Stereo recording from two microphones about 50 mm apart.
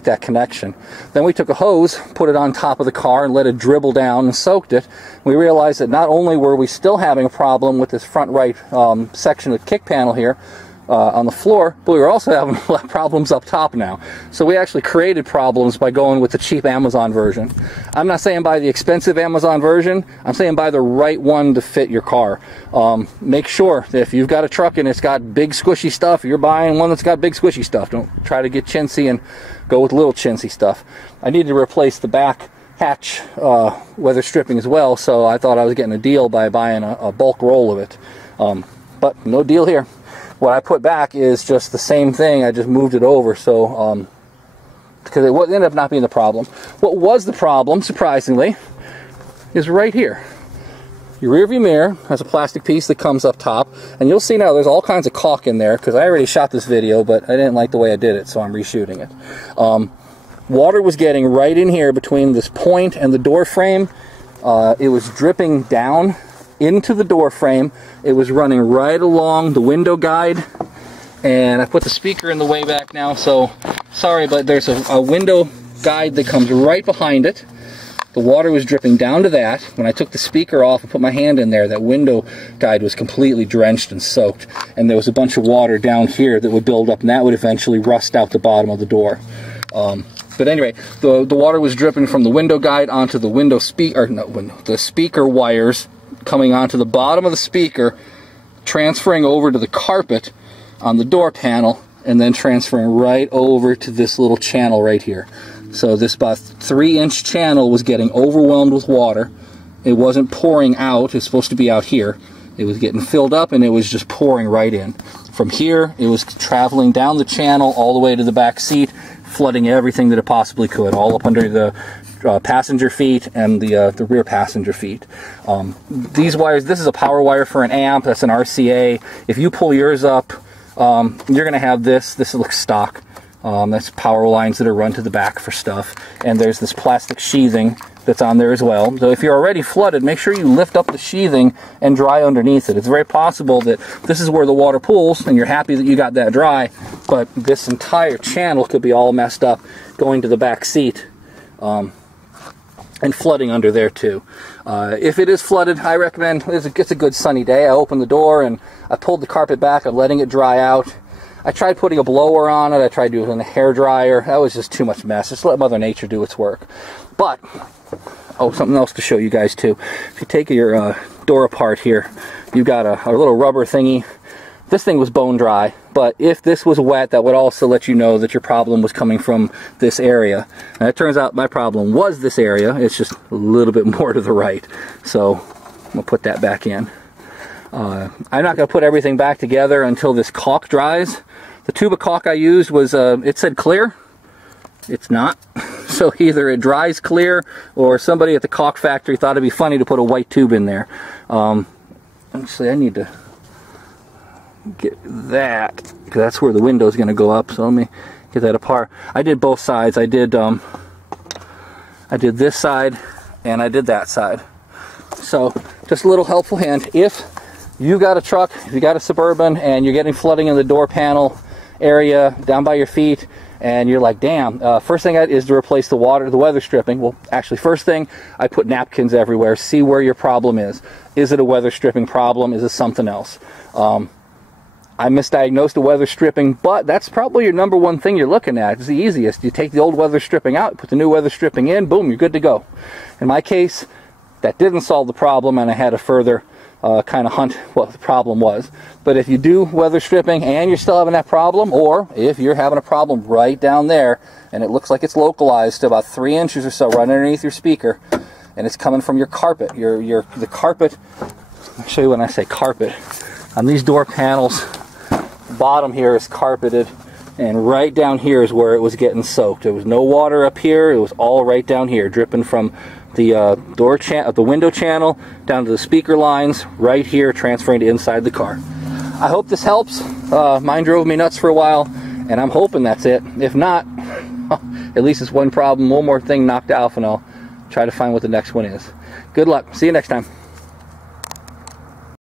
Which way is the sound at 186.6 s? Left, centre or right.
Right.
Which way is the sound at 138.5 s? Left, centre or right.
Centre.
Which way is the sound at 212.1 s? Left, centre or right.
Right.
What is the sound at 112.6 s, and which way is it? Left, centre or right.
Speech, centre.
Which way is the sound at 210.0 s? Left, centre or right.
Right.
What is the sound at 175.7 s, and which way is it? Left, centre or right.
Speech, centre.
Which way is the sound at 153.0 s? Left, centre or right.
Centre.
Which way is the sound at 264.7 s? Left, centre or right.
Centre.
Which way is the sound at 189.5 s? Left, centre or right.
Centre.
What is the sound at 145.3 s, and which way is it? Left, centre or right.
Speech, centre.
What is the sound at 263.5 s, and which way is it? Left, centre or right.
Speech, centre.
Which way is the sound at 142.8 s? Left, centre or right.
Centre.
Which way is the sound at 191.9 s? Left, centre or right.
Centre.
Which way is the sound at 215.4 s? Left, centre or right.
Centre.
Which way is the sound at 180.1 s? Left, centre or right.
Centre.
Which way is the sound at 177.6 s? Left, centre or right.
Centre.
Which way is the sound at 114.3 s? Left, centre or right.
Centre.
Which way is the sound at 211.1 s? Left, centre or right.
Centre.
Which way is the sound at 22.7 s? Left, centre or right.
Centre.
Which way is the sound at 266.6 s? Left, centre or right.
Centre.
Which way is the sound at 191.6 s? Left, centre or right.
Right.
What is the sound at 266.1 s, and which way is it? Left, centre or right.
Speech, centre.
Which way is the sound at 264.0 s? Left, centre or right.
Centre.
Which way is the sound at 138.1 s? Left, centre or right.
Centre.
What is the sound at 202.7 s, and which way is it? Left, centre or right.
Speech, right.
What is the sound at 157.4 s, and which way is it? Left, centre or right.
Speech, centre.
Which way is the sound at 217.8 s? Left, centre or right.
Centre.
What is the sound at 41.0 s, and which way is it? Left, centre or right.
Speech, centre.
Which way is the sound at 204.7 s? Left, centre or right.
Right.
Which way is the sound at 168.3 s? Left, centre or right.
Centre.